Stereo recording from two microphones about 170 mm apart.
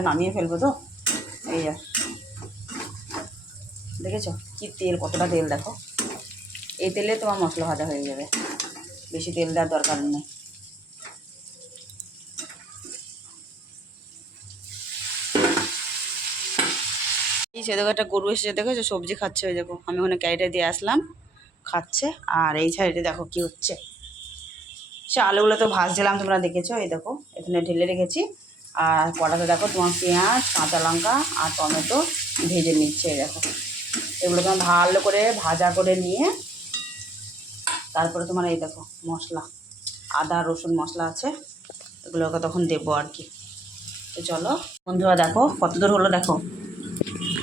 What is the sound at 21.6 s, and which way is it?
A woman's voice, 20° left (ahead or behind).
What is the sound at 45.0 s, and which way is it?
Speech, 5° left (ahead or behind).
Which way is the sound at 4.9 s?
5° right (ahead or behind).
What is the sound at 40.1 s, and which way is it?
Speech, centre (ahead or behind).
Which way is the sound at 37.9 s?
15° right (ahead or behind).